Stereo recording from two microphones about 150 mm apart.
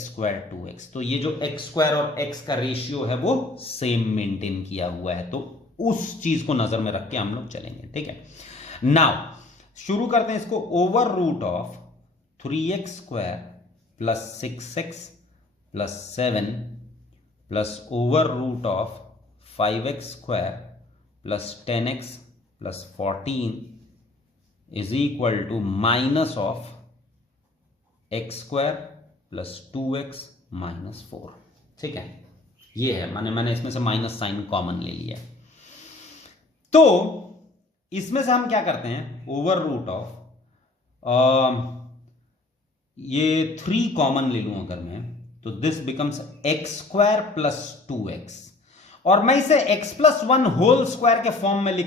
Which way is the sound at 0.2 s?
50° left (ahead or behind).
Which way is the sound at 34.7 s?
40° left (ahead or behind).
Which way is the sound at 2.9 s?
40° left (ahead or behind).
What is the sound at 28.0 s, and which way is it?
Speech, 40° left (ahead or behind).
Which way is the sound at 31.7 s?
20° left (ahead or behind).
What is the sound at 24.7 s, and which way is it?
Speech, 40° left (ahead or behind).